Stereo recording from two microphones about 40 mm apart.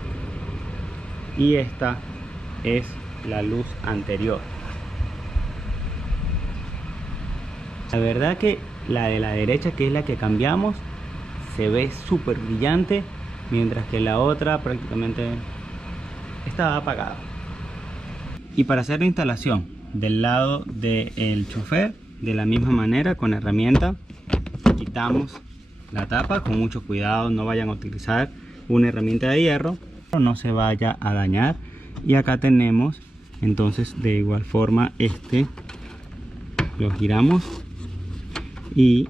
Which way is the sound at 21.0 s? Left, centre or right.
Left.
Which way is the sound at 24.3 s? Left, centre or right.
Centre.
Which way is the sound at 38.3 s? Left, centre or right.
Centre.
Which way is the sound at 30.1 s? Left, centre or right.
Left.